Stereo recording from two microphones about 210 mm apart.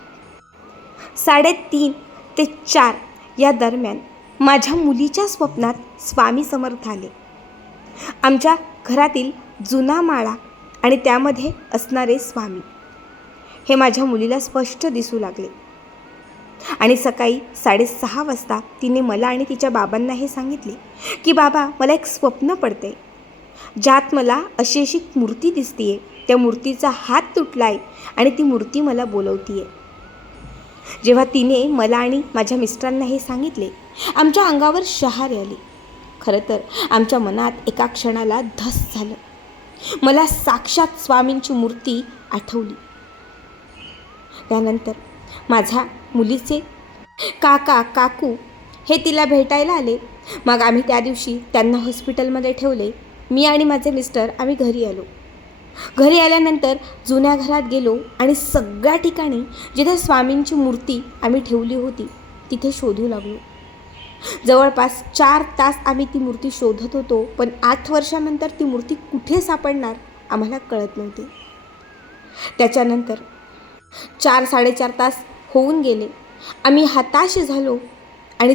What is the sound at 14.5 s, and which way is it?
A woman's voice, 5° left (ahead or behind).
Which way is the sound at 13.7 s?
5° left (ahead or behind).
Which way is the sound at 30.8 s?
5° left (ahead or behind).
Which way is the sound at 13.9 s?
10° right (ahead or behind).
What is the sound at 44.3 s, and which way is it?
A woman's voice, 20° left (ahead or behind).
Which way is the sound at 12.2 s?
10° right (ahead or behind).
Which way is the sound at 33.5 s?
30° left (ahead or behind).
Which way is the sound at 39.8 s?
25° left (ahead or behind).